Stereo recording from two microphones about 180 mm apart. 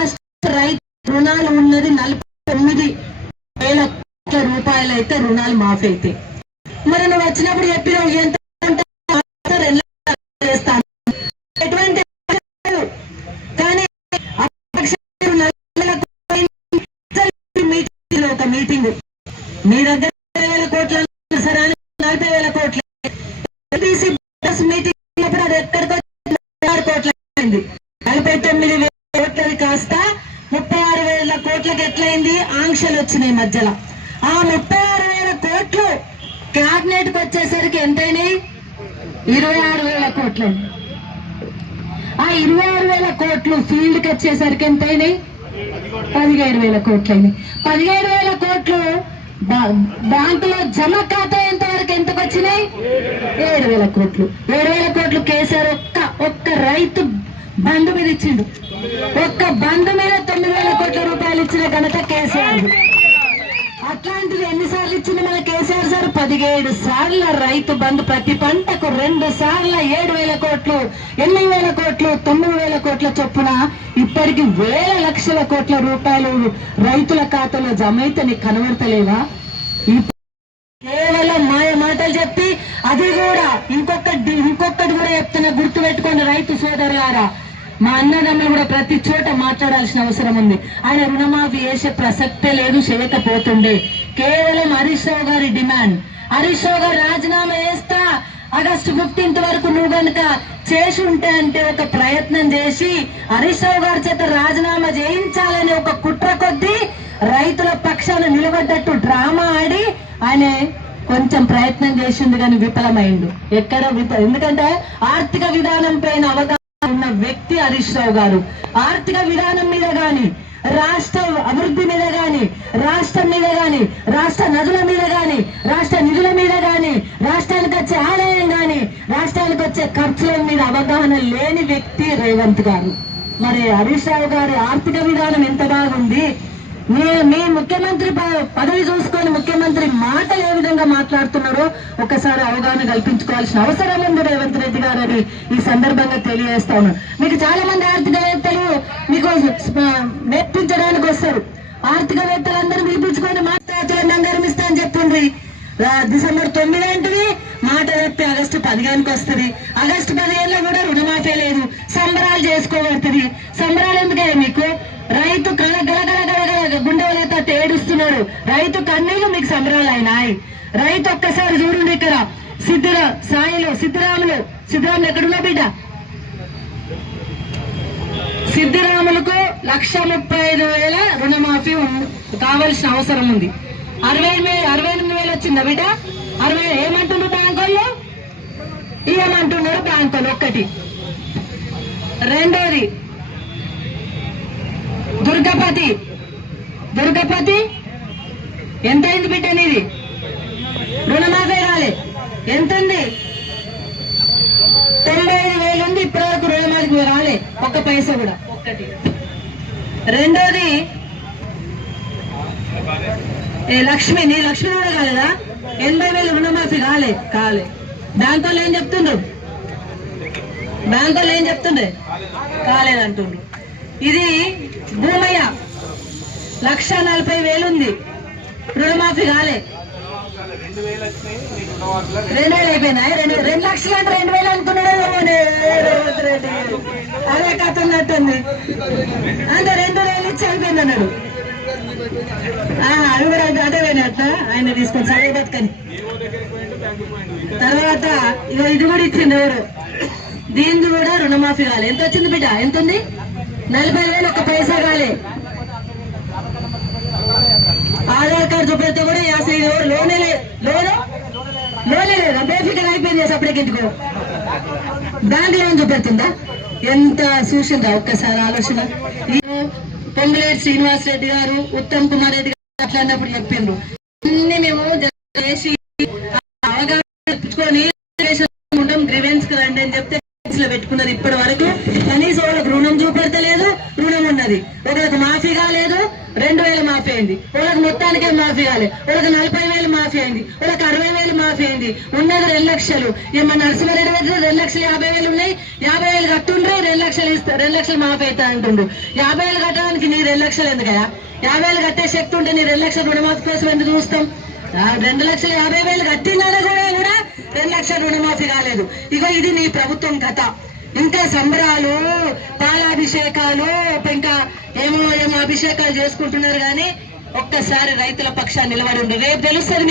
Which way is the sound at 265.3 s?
55° right (ahead or behind).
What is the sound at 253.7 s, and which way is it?
A woman's voice, 55° right (ahead or behind).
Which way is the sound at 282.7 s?
55° right (ahead or behind).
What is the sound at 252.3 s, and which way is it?
Speech, 45° right (ahead or behind).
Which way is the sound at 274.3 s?
55° right (ahead or behind).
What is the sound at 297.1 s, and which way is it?
A man's voice, 50° right (ahead or behind).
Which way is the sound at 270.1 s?
55° right (ahead or behind).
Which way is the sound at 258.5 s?
60° right (ahead or behind).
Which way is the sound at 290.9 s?
55° right (ahead or behind).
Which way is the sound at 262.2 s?
50° right (ahead or behind).